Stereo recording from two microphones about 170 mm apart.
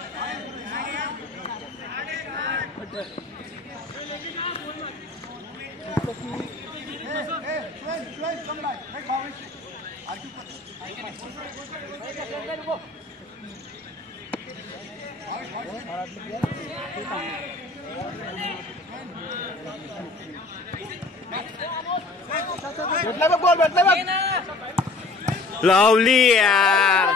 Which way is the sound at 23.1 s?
15° left (ahead or behind).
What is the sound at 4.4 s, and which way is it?
Speech, 35° left (ahead or behind).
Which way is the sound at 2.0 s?
90° right.